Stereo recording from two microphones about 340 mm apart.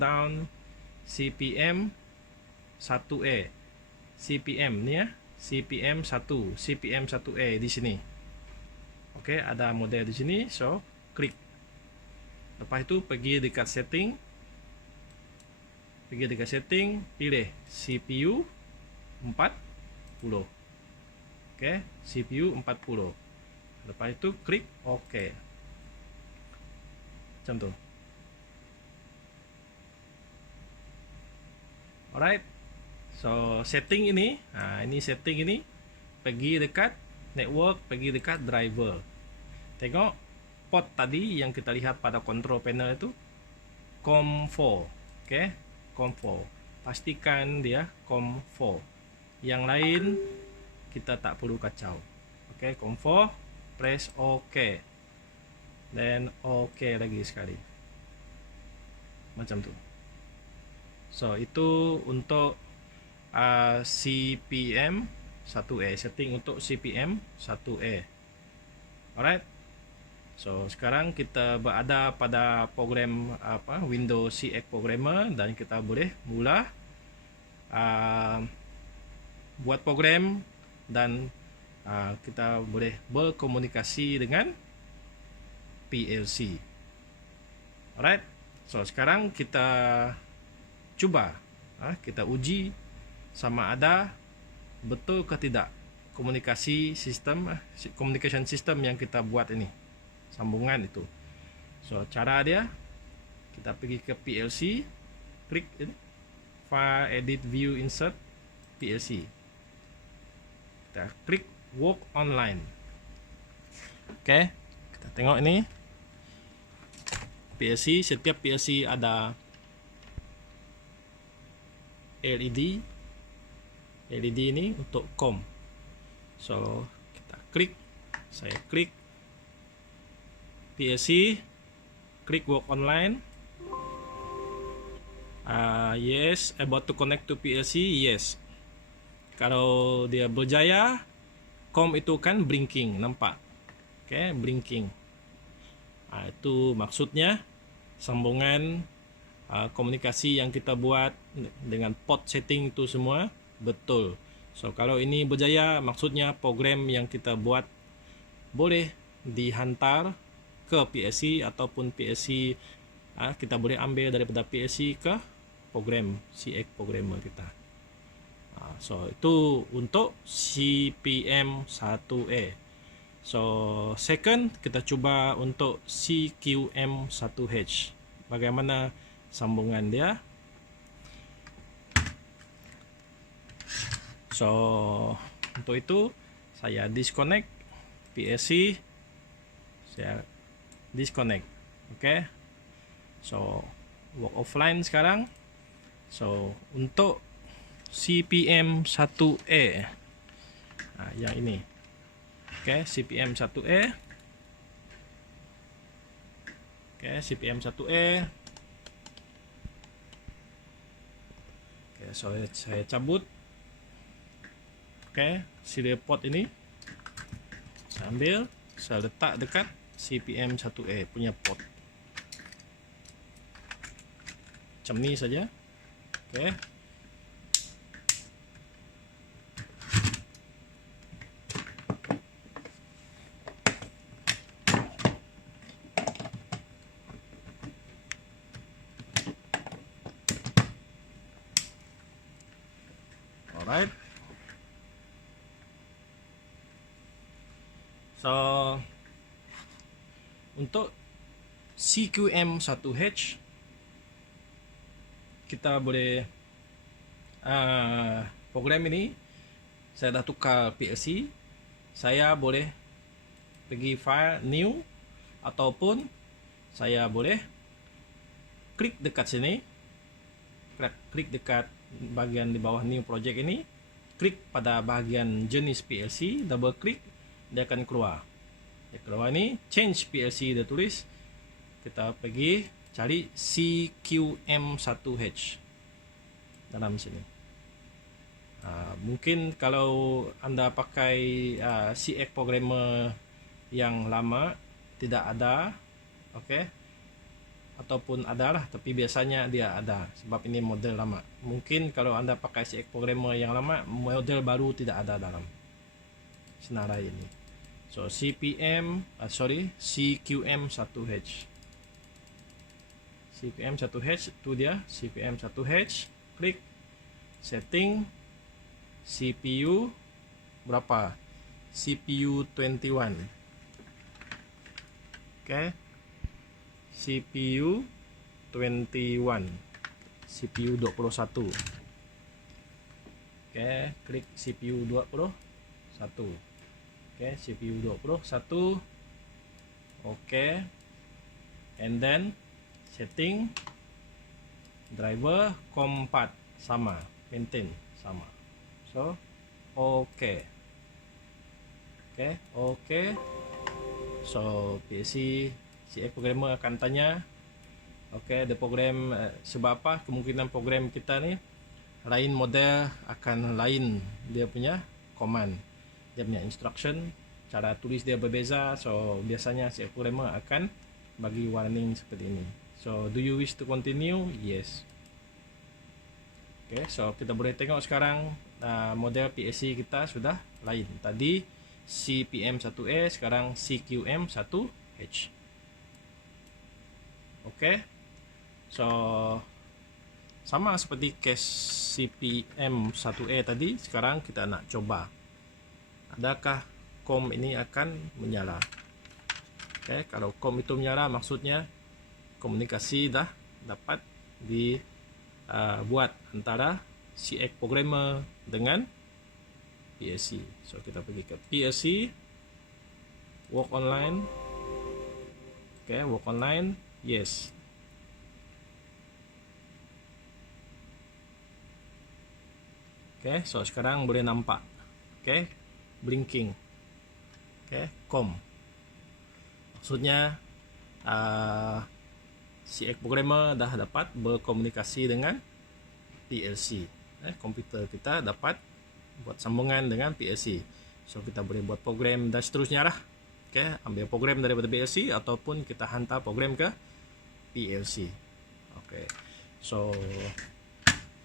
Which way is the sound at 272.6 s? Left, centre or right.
Left.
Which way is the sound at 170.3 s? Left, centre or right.
Centre.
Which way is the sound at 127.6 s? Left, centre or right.
Centre.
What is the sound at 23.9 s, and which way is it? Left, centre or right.
Speech, left.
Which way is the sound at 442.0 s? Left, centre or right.
Centre.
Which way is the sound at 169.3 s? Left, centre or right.
Left.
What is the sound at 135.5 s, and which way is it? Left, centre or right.
Speech, centre.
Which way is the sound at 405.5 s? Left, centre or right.
Centre.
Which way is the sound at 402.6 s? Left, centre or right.
Centre.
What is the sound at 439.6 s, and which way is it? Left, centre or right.
Speech, centre.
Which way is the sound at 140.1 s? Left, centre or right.
Centre.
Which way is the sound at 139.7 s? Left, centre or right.
Left.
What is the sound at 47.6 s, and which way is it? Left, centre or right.
Speech, left.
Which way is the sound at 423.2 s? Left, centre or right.
Centre.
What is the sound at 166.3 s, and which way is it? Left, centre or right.
Speech, centre.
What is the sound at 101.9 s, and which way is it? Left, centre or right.
Speech, left.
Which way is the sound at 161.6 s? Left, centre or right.
Left.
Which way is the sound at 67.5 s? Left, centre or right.
Left.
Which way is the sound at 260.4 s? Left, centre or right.
Centre.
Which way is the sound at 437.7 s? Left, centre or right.
Centre.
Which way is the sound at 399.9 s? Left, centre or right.
Centre.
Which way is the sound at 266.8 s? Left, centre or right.
Centre.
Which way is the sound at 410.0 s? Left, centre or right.
Centre.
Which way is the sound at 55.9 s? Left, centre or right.
Left.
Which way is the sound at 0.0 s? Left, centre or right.
Left.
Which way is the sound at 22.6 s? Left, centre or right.
Left.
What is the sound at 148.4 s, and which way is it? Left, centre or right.
Speech, centre.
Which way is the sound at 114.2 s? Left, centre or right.
Centre.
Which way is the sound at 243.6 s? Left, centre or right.
Centre.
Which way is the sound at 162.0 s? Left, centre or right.
Centre.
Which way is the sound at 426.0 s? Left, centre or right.
Centre.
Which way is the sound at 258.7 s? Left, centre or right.
Left.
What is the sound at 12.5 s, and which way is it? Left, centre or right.
Speech, left.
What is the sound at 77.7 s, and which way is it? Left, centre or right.
Speech, left.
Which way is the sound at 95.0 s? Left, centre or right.
Left.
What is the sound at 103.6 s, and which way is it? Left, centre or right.
Speech, left.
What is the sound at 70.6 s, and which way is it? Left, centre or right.
Speech, left.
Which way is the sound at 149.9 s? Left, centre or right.
Centre.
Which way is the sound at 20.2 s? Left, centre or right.
Left.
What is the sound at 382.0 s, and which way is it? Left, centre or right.
Speech, centre.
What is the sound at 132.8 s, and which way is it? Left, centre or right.
Speech, centre.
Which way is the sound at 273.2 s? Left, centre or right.
Centre.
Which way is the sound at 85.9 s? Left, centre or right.
Left.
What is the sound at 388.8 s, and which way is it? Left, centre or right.
Mantra, left.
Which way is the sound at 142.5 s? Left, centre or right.
Centre.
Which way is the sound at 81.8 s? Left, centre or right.
Left.